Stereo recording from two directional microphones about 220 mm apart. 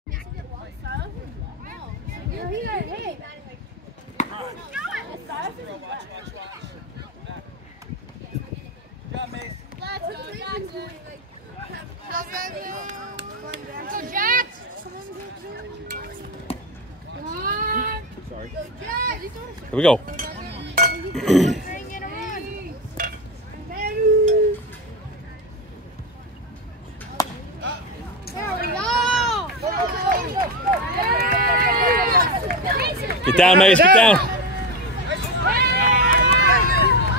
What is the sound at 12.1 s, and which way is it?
Speech, 40° right (ahead or behind).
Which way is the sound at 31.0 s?
40° right (ahead or behind).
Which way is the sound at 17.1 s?
40° right (ahead or behind).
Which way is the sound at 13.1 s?
55° right (ahead or behind).